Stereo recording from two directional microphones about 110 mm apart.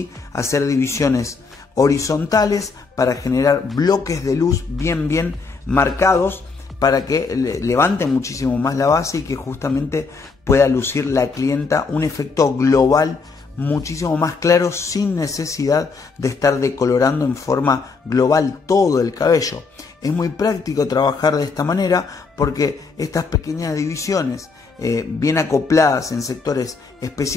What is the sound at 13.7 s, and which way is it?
Speech, 30° left (ahead or behind).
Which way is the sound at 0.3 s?
25° left (ahead or behind).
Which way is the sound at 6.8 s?
35° left (ahead or behind).